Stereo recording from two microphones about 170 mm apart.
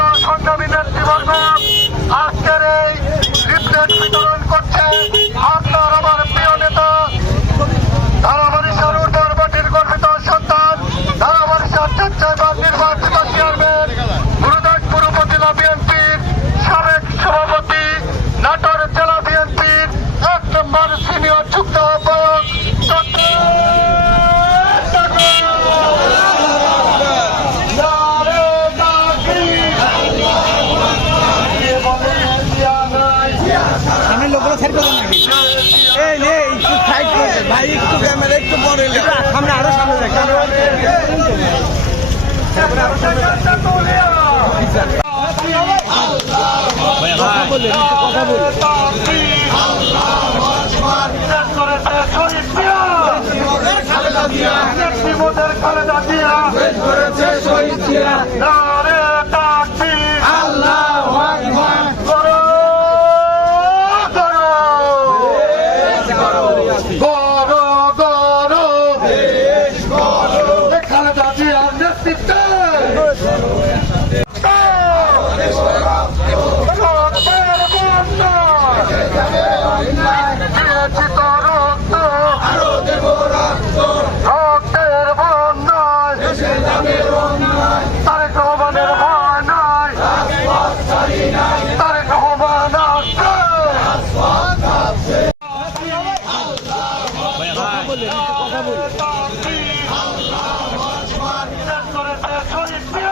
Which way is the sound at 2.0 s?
10° right (ahead or behind).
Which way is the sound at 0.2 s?
10° right (ahead or behind).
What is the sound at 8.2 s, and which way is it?
Vehicle, 20° right (ahead or behind).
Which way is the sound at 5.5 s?
25° right (ahead or behind).